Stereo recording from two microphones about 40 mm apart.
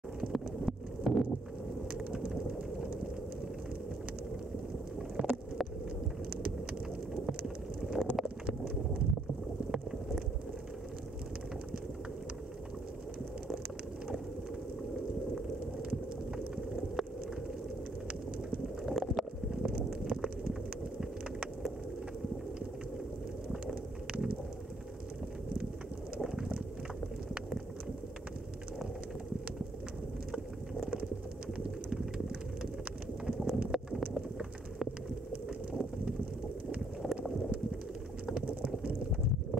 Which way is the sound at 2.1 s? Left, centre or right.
Centre.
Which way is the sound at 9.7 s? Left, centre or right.
Centre.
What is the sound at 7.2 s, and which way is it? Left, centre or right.
Vehicle, centre.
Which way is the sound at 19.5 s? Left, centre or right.
Right.